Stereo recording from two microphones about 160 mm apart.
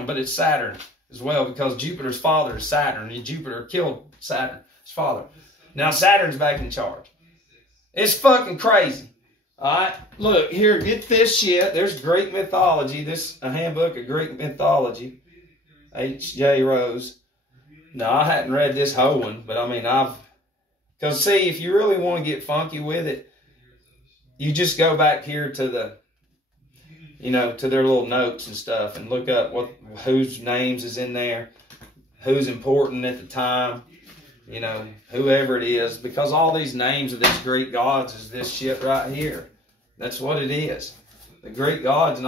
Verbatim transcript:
but it's Saturn as well, because Jupiter's father is Saturn, and Jupiter killed Saturn's father. Now Saturn's back in charge. It's fucking crazy. All right, look here, get this shit. There's Greek mythology. This a handbook of Greek mythology. H J Rose. No, I hadn't read this whole one, but I mean, I've, because see, if you really want to get funky with it, you just go back here to the, you know, to their little notes and stuff, and look up what whose names is in there, who's important at the time, you know, whoever it is, because all these names of these Greek gods is this shit right here. That's what it is. The Greek gods.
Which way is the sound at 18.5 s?
15° left (ahead or behind).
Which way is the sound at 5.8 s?
5° left (ahead or behind).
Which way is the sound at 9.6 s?
25° left (ahead or behind).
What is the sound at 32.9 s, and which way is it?
Speech, 10° left (ahead or behind).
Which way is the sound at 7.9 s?
5° left (ahead or behind).